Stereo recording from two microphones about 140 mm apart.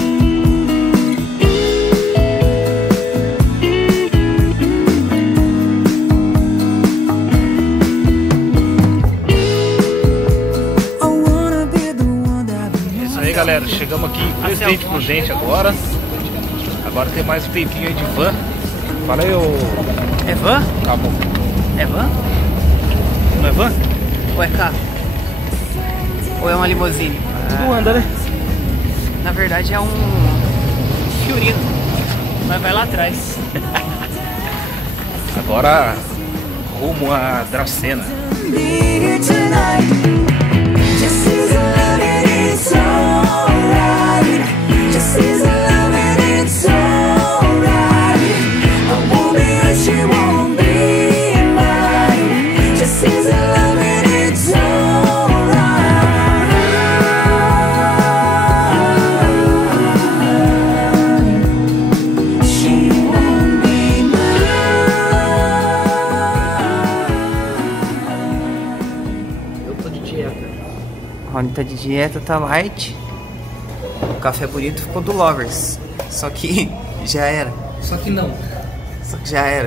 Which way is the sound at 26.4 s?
30° left (ahead or behind).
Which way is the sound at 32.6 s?
40° left (ahead or behind).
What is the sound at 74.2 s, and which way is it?
Speech, centre (ahead or behind).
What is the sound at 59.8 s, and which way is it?
Music, centre (ahead or behind).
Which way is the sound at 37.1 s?
5° right (ahead or behind).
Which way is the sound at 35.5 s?
10° right (ahead or behind).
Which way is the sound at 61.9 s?
Centre (ahead or behind).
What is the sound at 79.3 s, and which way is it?
Speech, centre (ahead or behind).